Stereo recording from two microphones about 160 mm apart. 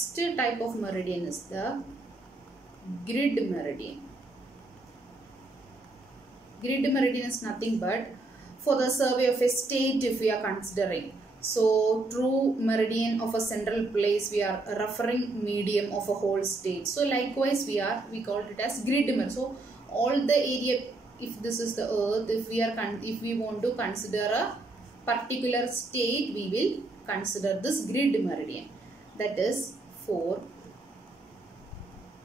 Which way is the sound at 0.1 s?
15° left (ahead or behind).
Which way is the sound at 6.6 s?
15° left (ahead or behind).